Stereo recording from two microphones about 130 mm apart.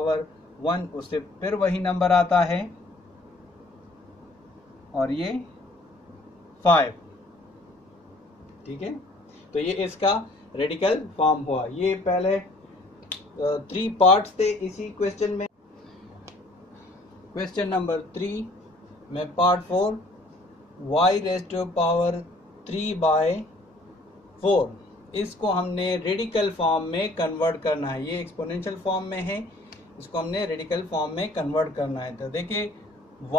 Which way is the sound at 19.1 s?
40° left (ahead or behind).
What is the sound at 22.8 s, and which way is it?
Speech, 50° left (ahead or behind).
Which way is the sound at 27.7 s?
25° left (ahead or behind).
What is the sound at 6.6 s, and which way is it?
A man's voice, 15° left (ahead or behind).